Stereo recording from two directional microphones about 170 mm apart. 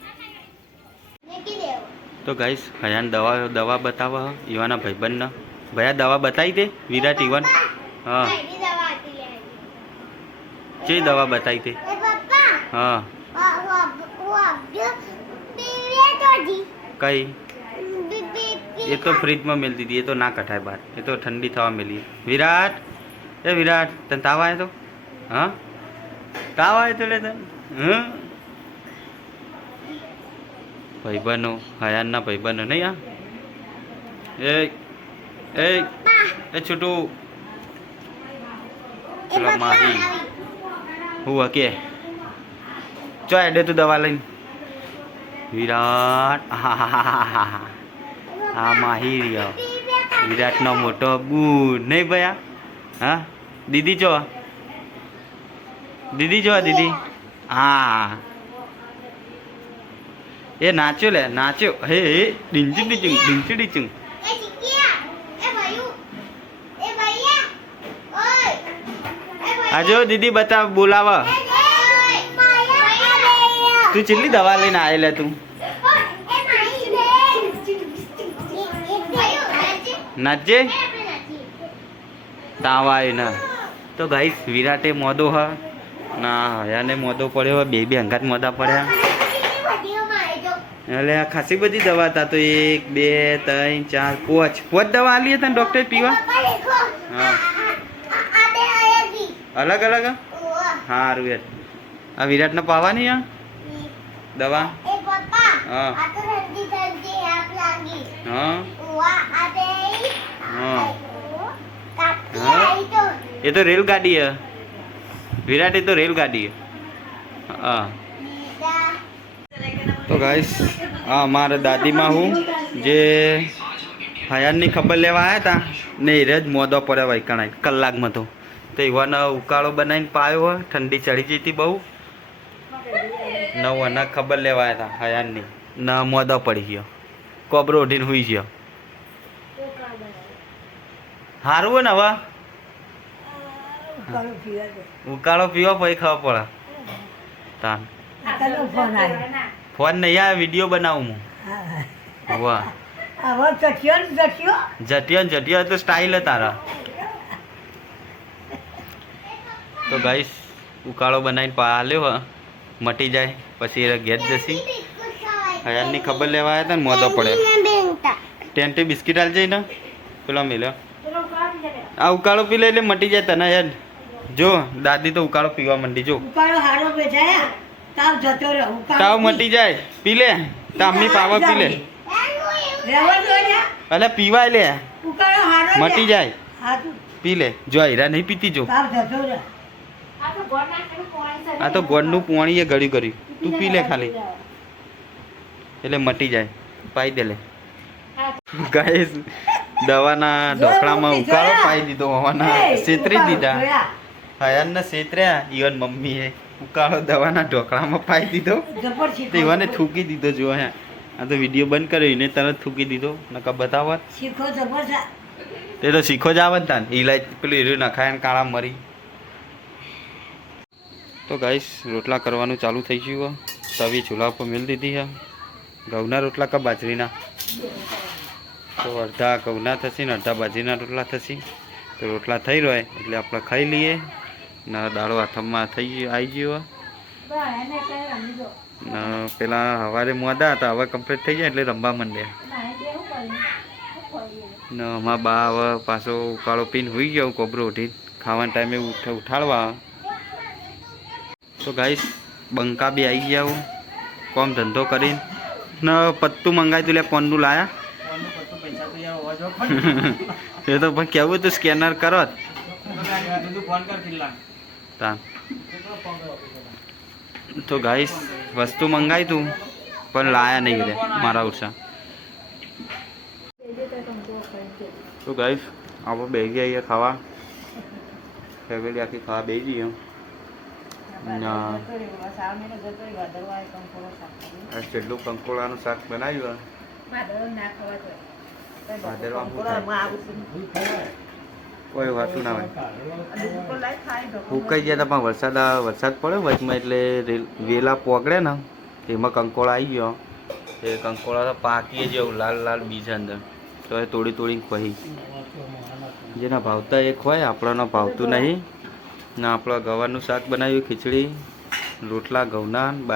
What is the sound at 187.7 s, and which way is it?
Speech, 25° right (ahead or behind).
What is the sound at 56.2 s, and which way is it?
A man's voice, 5° right (ahead or behind).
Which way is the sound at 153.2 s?
40° right (ahead or behind).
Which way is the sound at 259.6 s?
5° right (ahead or behind).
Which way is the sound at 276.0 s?
10° right (ahead or behind).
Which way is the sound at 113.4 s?
5° right (ahead or behind).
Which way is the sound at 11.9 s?
30° right (ahead or behind).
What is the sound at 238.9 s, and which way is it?
Speech, 10° right (ahead or behind).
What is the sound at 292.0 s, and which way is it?
Speech, 15° right (ahead or behind).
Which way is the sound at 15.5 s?
25° right (ahead or behind).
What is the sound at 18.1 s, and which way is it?
Child singing, 25° right (ahead or behind).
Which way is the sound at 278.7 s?
15° right (ahead or behind).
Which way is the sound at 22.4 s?
5° right (ahead or behind).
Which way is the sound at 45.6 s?
5° right (ahead or behind).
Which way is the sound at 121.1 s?
10° right (ahead or behind).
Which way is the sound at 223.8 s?
5° right (ahead or behind).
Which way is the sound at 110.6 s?
10° right (ahead or behind).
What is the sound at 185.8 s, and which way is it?
A man's voice, 5° right (ahead or behind).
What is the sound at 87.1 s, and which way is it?
Speech, 35° right (ahead or behind).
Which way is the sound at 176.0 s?
10° right (ahead or behind).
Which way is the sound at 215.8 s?
5° right (ahead or behind).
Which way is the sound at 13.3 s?
25° right (ahead or behind).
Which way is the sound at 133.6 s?
5° right (ahead or behind).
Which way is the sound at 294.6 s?
20° right (ahead or behind).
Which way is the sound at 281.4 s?
20° right (ahead or behind).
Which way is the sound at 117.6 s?
5° right (ahead or behind).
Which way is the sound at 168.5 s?
10° right (ahead or behind).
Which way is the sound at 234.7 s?
Centre (ahead or behind).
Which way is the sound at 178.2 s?
35° right (ahead or behind).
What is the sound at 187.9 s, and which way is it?
Speech, 5° right (ahead or behind).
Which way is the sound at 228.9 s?
5° right (ahead or behind).